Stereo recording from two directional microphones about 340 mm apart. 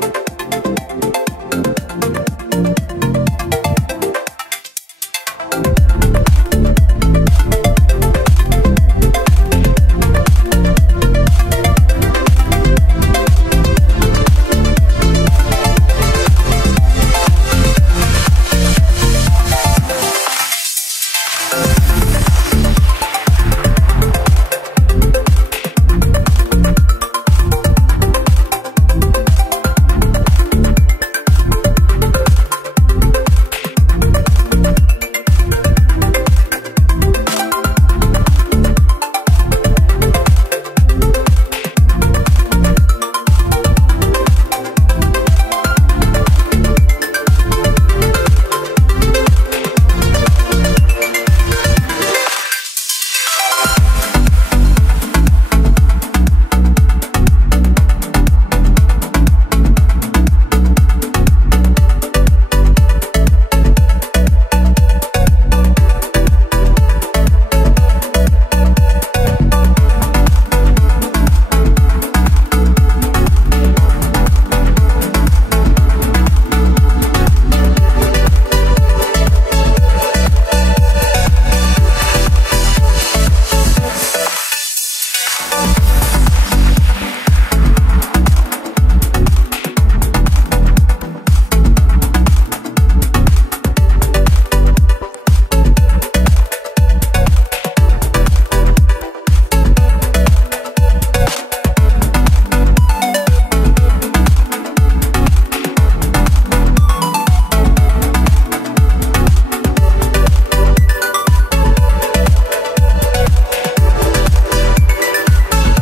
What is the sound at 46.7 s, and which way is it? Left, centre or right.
Music, centre.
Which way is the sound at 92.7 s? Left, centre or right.
Centre.